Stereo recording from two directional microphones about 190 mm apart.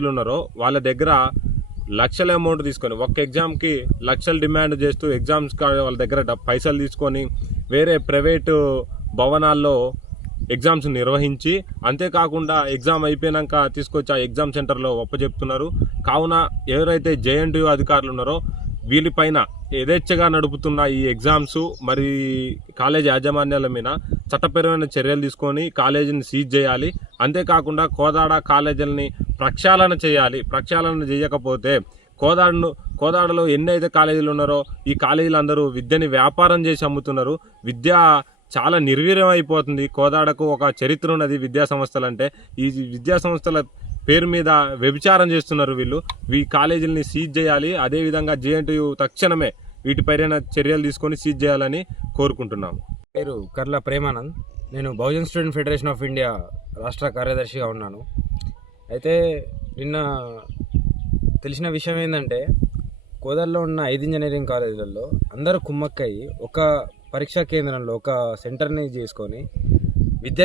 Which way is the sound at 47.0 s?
25° right (ahead or behind).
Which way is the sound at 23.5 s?
25° right (ahead or behind).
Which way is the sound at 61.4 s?
30° right (ahead or behind).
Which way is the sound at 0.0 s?
25° right (ahead or behind).